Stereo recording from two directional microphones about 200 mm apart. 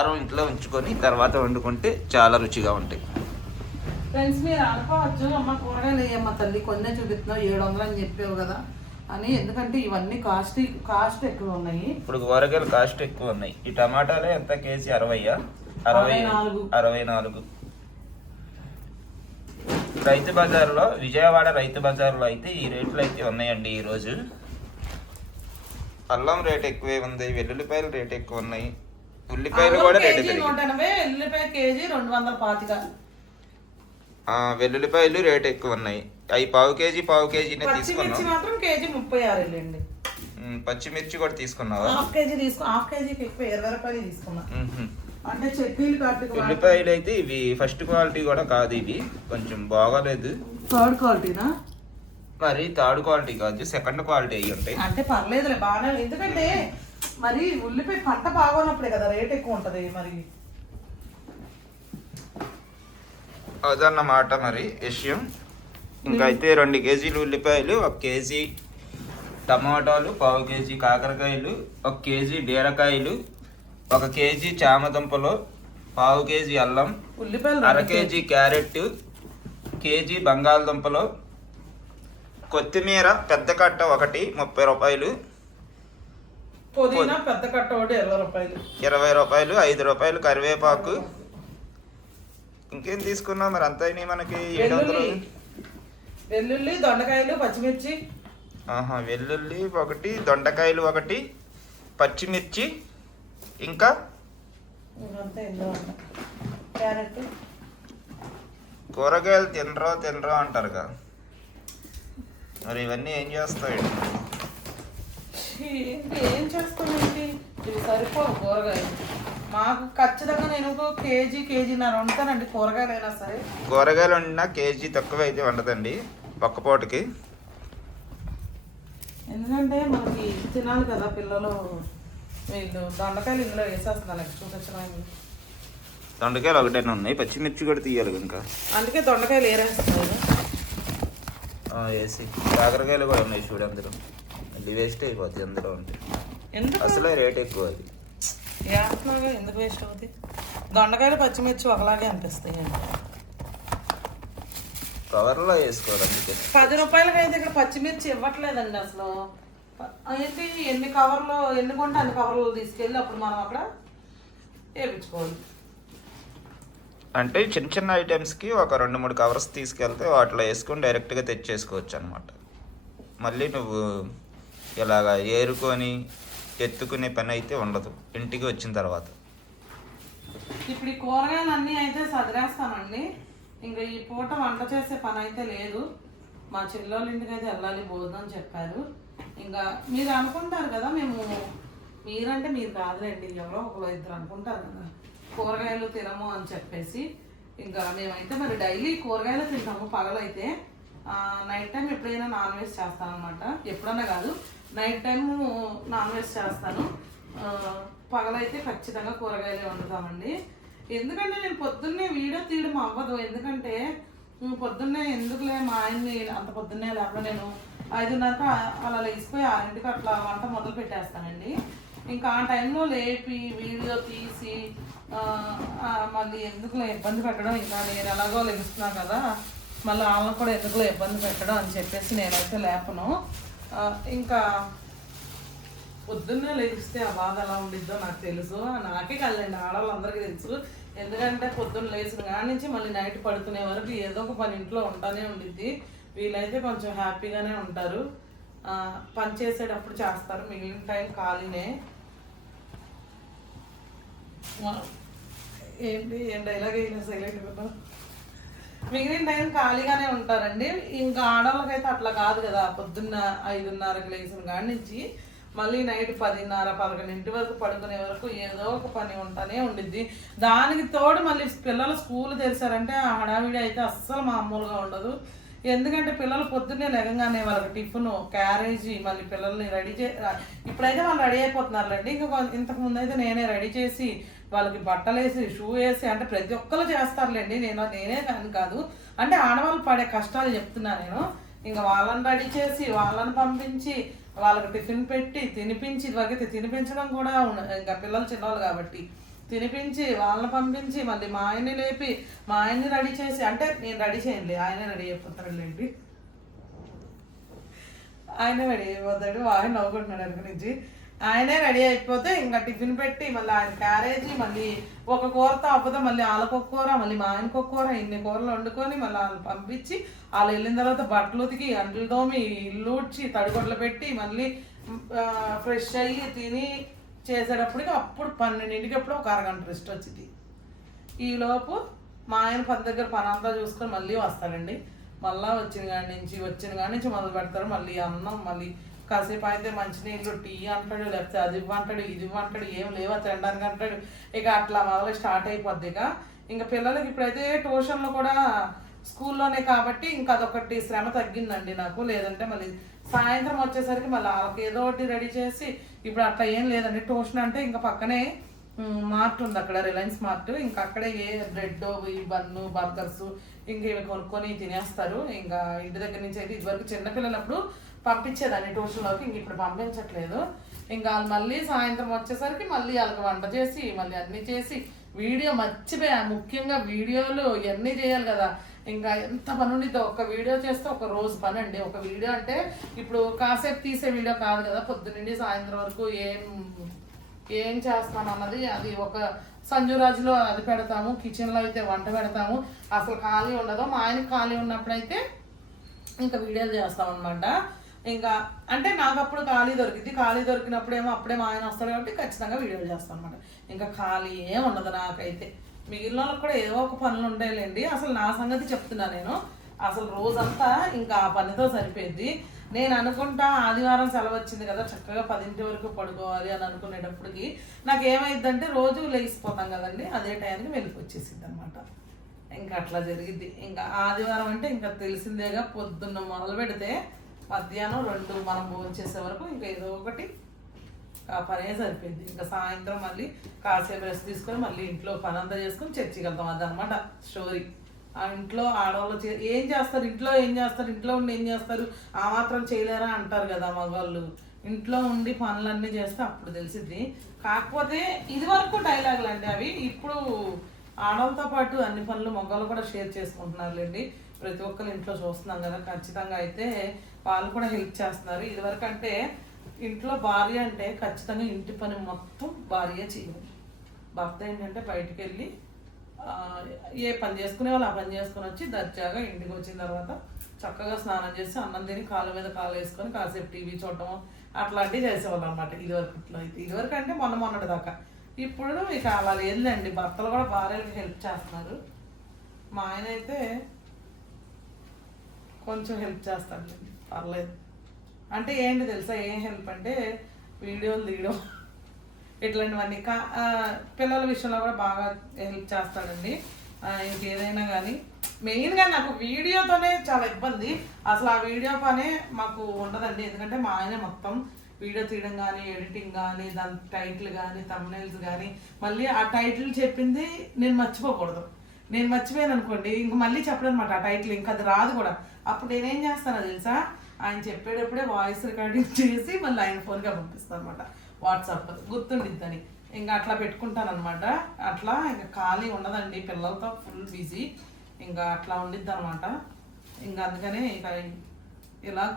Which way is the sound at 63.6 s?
Centre (ahead or behind).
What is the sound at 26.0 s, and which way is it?
A man's voice, centre (ahead or behind).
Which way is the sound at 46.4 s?
5° left (ahead or behind).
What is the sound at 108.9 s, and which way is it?
A man's voice, centre (ahead or behind).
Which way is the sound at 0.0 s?
Centre (ahead or behind).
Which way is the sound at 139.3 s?
45° right (ahead or behind).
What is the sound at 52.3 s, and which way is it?
A man's voice, 5° left (ahead or behind).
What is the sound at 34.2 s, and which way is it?
A man's voice, centre (ahead or behind).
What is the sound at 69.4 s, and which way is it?
Speech, 5° left (ahead or behind).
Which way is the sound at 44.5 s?
Centre (ahead or behind).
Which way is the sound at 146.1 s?
50° right (ahead or behind).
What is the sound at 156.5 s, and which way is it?
Speech, 50° right (ahead or behind).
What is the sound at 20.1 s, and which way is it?
A man's voice, 5° left (ahead or behind).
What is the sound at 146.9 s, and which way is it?
Speech, 15° left (ahead or behind).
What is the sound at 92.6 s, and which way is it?
A man's voice, centre (ahead or behind).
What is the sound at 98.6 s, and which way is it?
A man's voice, 5° left (ahead or behind).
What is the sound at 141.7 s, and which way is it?
Speech, 15° left (ahead or behind).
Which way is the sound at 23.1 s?
5° left (ahead or behind).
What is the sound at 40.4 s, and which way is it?
A man's voice, centre (ahead or behind).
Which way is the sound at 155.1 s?
15° left (ahead or behind).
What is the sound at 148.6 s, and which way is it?
Speech, 45° right (ahead or behind).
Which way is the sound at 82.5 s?
5° right (ahead or behind).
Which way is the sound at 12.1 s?
5° left (ahead or behind).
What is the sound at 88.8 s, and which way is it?
Speech, centre (ahead or behind).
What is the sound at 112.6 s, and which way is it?
Speech, centre (ahead or behind).